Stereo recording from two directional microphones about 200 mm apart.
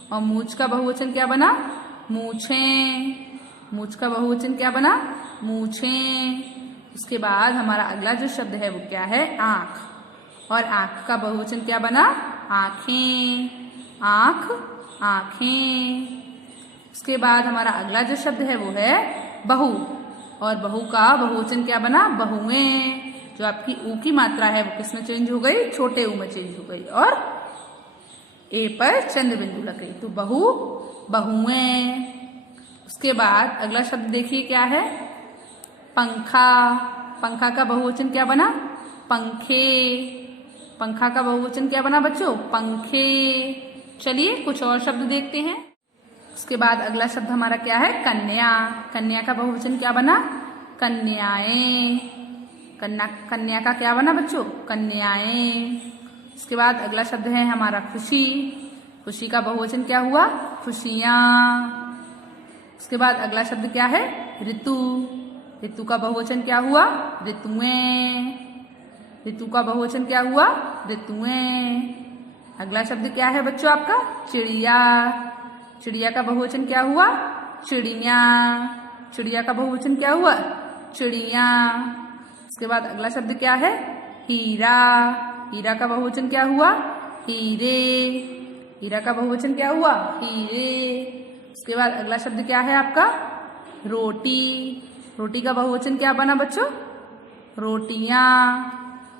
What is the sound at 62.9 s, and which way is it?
A woman's voice, 20° left (ahead or behind).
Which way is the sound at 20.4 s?
20° left (ahead or behind).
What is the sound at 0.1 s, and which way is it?
A woman's voice, 20° left (ahead or behind).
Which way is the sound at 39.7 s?
20° left (ahead or behind).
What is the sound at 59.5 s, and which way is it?
A woman's voice, 20° left (ahead or behind).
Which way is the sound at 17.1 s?
20° left (ahead or behind).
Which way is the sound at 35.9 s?
20° left (ahead or behind).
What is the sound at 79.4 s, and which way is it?
A woman's voice, 15° left (ahead or behind).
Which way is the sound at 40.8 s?
20° left (ahead or behind).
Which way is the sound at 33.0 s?
20° left (ahead or behind).